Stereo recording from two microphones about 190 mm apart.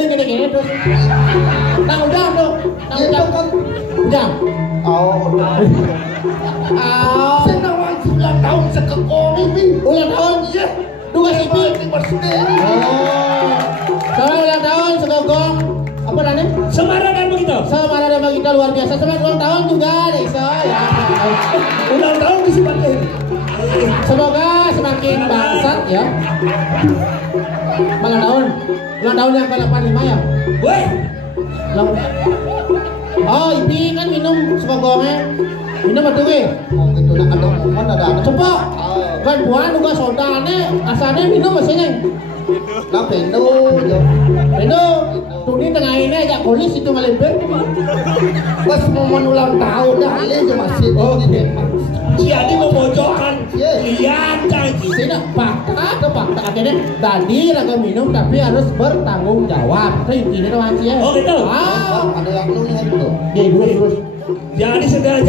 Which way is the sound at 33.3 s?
30° left (ahead or behind).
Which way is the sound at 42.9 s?
30° left (ahead or behind).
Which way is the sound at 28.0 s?
30° left (ahead or behind).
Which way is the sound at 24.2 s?
30° left (ahead or behind).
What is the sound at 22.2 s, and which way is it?
Music, 30° left (ahead or behind).